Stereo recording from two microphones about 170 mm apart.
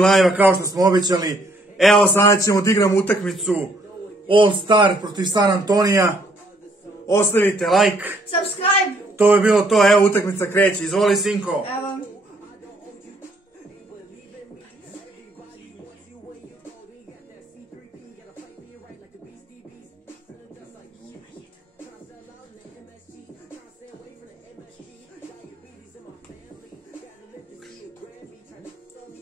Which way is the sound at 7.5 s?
Centre (ahead or behind).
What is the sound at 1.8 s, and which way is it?
A man's voice, centre (ahead or behind).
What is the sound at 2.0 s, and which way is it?
Speech, 15° left (ahead or behind).